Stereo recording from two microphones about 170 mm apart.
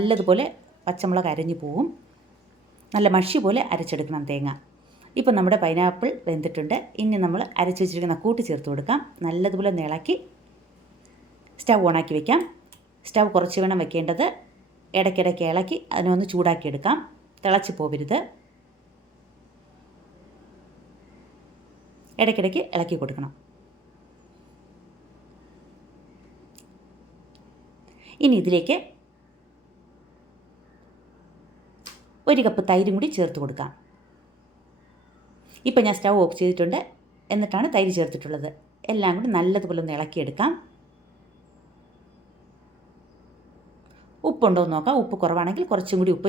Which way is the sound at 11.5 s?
35° right (ahead or behind).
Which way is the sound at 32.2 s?
30° right (ahead or behind).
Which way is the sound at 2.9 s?
35° right (ahead or behind).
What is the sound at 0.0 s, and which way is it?
A woman's voice, 35° right (ahead or behind).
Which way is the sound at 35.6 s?
30° right (ahead or behind).